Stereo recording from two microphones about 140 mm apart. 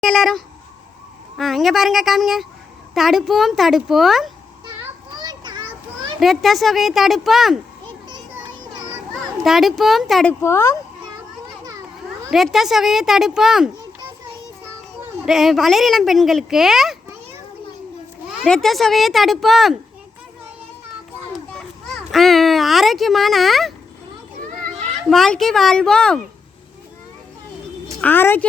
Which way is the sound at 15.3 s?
Centre (ahead or behind).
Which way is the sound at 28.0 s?
15° left (ahead or behind).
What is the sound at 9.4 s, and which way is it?
A child's voice, centre (ahead or behind).